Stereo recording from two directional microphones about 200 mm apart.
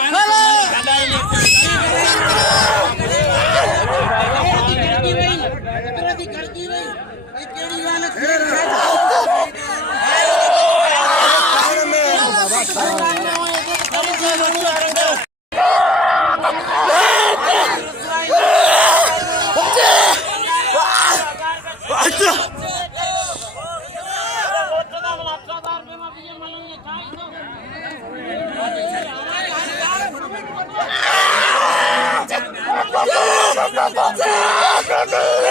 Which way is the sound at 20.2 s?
30° right (ahead or behind).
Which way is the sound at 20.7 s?
10° right (ahead or behind).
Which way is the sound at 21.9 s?
Centre (ahead or behind).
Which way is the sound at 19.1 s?
20° right (ahead or behind).